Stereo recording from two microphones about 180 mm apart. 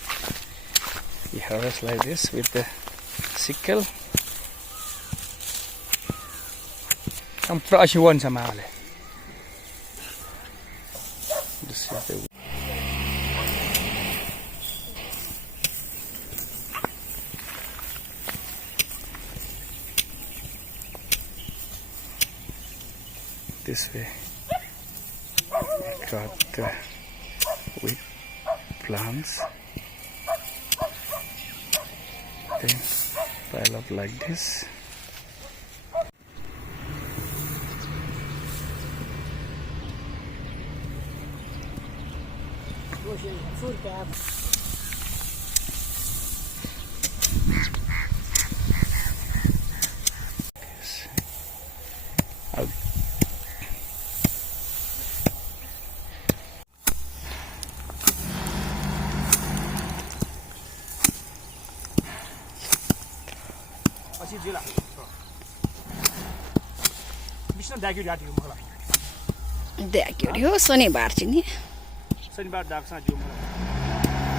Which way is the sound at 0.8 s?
Centre (ahead or behind).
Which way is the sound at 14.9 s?
45° left (ahead or behind).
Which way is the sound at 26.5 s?
15° left (ahead or behind).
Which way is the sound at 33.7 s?
10° left (ahead or behind).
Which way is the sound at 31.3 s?
45° left (ahead or behind).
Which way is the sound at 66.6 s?
25° left (ahead or behind).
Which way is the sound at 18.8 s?
40° left (ahead or behind).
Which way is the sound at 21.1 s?
40° left (ahead or behind).